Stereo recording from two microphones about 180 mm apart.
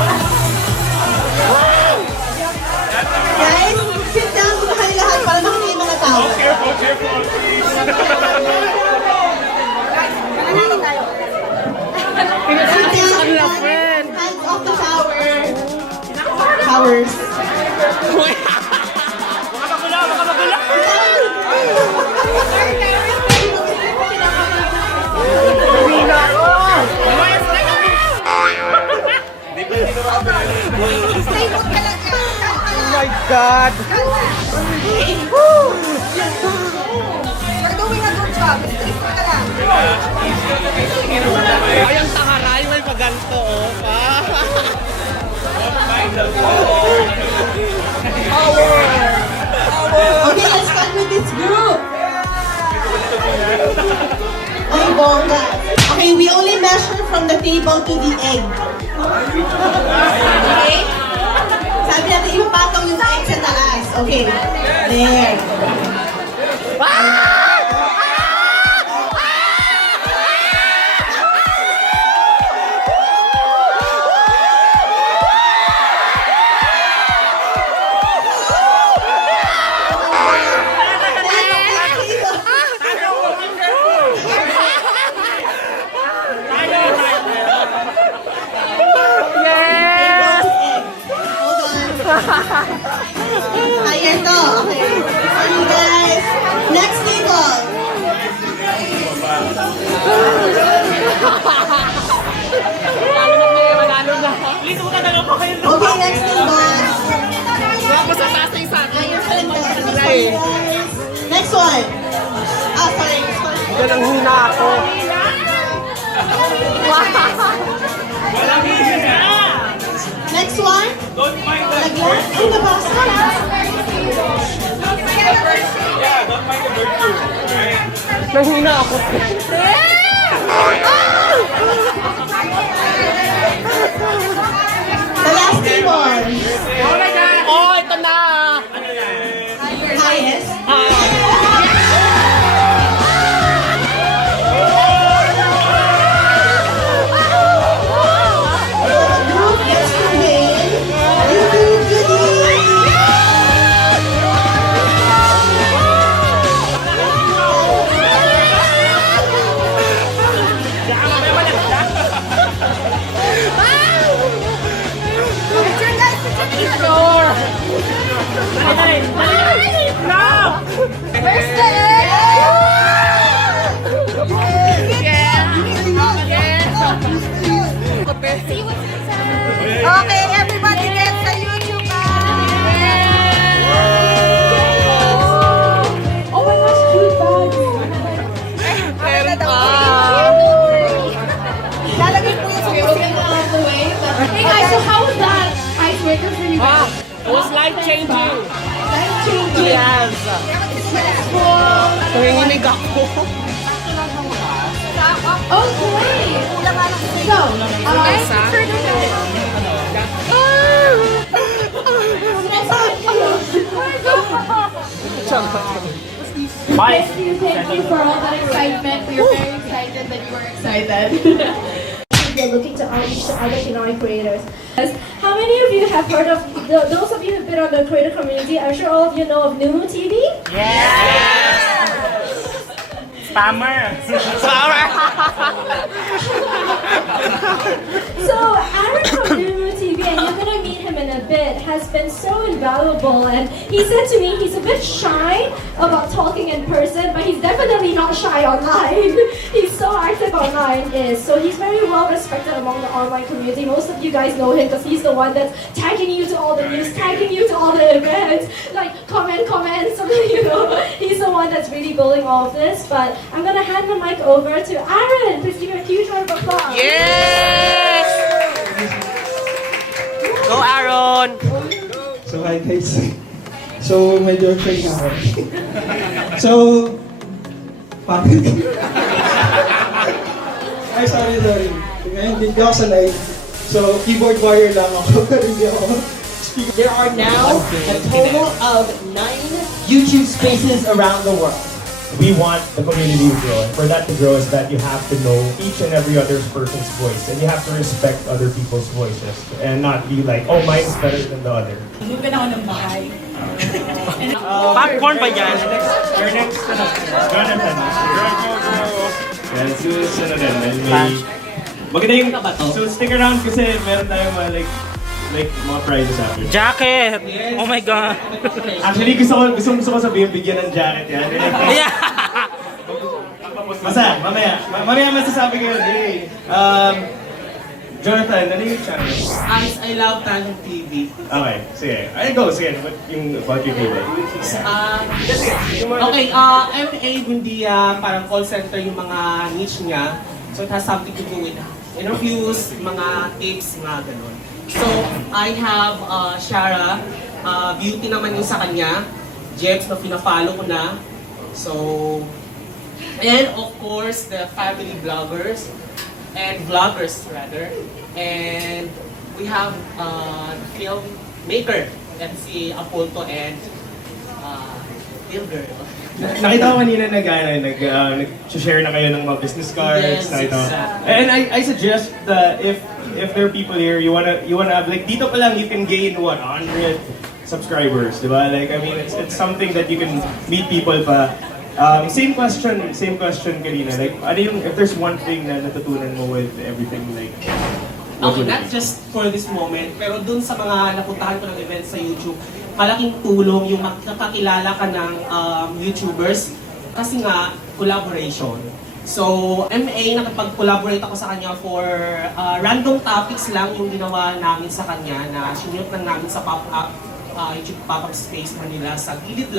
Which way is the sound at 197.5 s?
40° right (ahead or behind).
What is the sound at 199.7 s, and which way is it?
Music, 20° right (ahead or behind).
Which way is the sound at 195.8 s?
Centre (ahead or behind).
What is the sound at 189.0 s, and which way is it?
Music, 50° right (ahead or behind).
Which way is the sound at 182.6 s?
45° right (ahead or behind).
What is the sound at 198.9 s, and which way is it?
Music, centre (ahead or behind).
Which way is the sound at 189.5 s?
25° right (ahead or behind).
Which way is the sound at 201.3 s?
Centre (ahead or behind).